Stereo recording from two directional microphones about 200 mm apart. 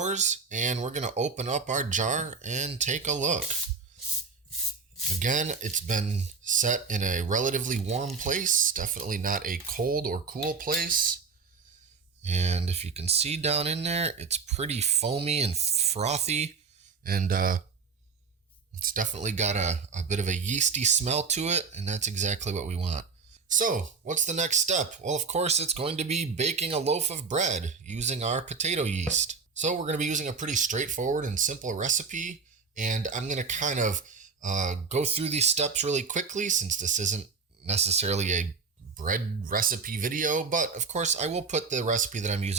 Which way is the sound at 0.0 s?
35° right (ahead or behind).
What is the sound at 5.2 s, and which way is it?
Speech, 40° right (ahead or behind).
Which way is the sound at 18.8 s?
45° right (ahead or behind).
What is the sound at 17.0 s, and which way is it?
Speech, 45° right (ahead or behind).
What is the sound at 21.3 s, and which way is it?
Speech, 35° right (ahead or behind).